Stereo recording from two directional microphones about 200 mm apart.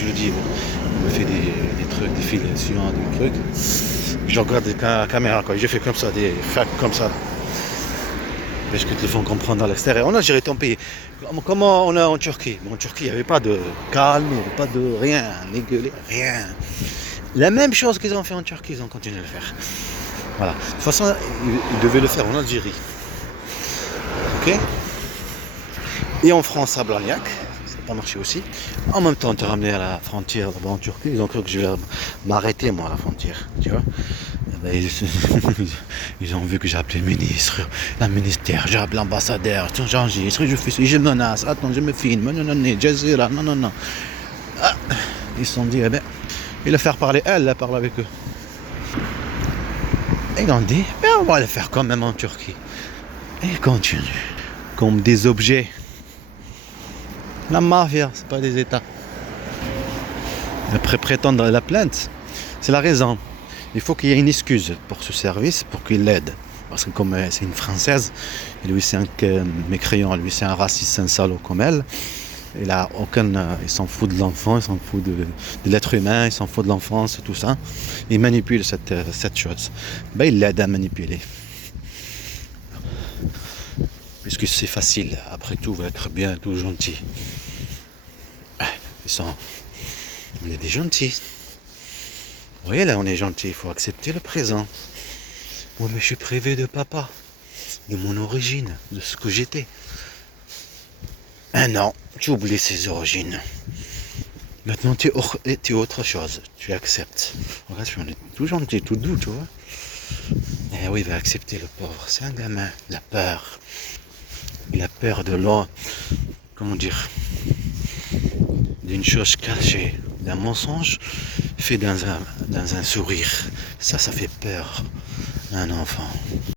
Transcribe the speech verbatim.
Je dis, il me fait des, des trucs, des filets suants, des trucs. Je regarde la caméra, quoi. Je fais comme ça, des facs comme ça. Mais ce que te font comprendre à l'extérieur. On a géré ton pays. Comment on est en Turquie? En Turquie, il n'y avait pas de calme, il n'y avait pas de rien, dégueulé, rien. La même chose qu'ils ont fait en Turquie, ils ont continué à le faire. Voilà. De toute façon, ils devaient le faire en Algérie. Ok? Et en France, à Blagnac, ça n'a pas marché aussi. En même temps, on t'a ramené à la frontière en Turquie. Ils ont cru que je vais m'arrêter, moi, à la frontière. Tu vois? Ben, ils, ils ont vu que j'ai appelé le ministre, la ministère, j'ai appelé l'ambassadeur, j'enregistre, je fais, je menace, attends, je me filme, non, non, non, Jazeera, non, non, non. Ah, ils se sont dit, eh ben, il va faire parler elle, elle parle avec eux. Et ils ont dit, mais on va le faire quand même en Turquie. Et ils continuent, comme des objets. La mafia, c'est pas des États. Après prétendre la plainte, c'est la raison. Il faut qu'il y ait une excuse pour ce service, pour qu'il l'aide. Parce que comme c'est une Française, et lui c'est un mécréant, lui c'est un raciste, c'est un salaud comme elle. Il a aucun, il s'en fout de l'enfant, il s'en fout de, de l'être humain, il s'en fout de l'enfance et tout ça. Il manipule cette, cette chose. Ben, il l'aide à manipuler. Puisque c'est facile, après tout, va être bien, tout gentil. Ils sont, on est des gentils. Vous voyez, là, on est gentil, il faut accepter le présent. Oui, mais je suis privé de papa, de mon origine, de ce que j'étais. Ah non, tu oublies ses origines. Maintenant, tu es, tu es autre chose, tu acceptes. Regarde, on est tout gentil, tout doux, tu vois. Eh oui, il va accepter le pauvre, c'est un gamin, il a peur. Il a peur de l'eau, comment dire, d'une chose cachée, d'un mensonge fait dans un, dans un sourire. Ça, ça fait peur à un enfant.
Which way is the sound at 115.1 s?
10° right (ahead or behind).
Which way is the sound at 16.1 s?
5° right (ahead or behind).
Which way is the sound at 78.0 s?
5° right (ahead or behind).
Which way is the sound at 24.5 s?
5° right (ahead or behind).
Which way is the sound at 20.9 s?
Centre (ahead or behind).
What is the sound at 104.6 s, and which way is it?
Speech, 10° right (ahead or behind).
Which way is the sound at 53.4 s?
5° left (ahead or behind).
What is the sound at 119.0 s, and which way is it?
Speech, centre (ahead or behind).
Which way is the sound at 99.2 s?
10° right (ahead or behind).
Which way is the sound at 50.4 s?
5° right (ahead or behind).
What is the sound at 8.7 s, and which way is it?
Speech, centre (ahead or behind).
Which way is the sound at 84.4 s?
5° right (ahead or behind).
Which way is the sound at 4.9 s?
Centre (ahead or behind).